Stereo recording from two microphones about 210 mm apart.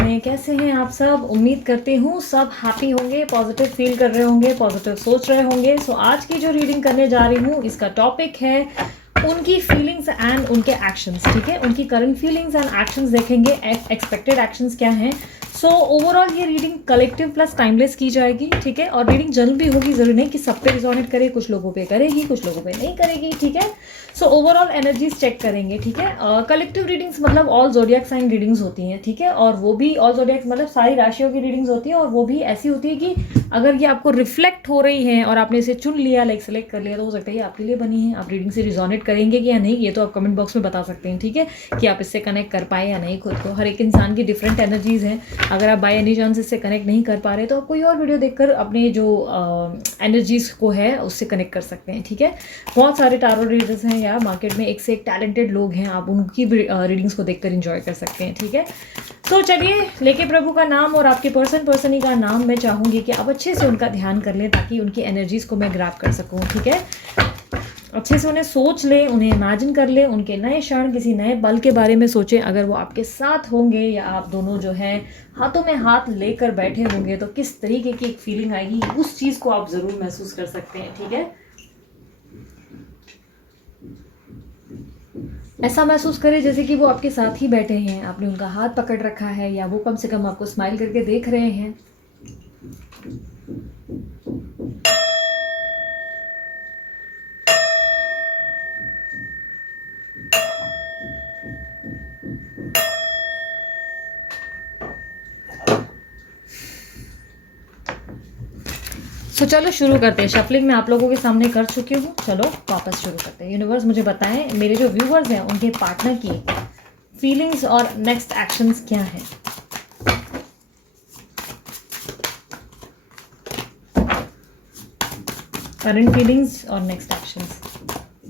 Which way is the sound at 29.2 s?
50° left (ahead or behind).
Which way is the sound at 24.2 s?
50° left (ahead or behind).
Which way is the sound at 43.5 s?
55° left (ahead or behind).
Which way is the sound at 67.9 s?
55° left (ahead or behind).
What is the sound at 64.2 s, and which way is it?
Speech, 55° left (ahead or behind).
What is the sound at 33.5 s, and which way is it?
A woman's voice, 55° left (ahead or behind).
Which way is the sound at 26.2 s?
55° left (ahead or behind).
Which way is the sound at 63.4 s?
55° left (ahead or behind).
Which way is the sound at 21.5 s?
55° left (ahead or behind).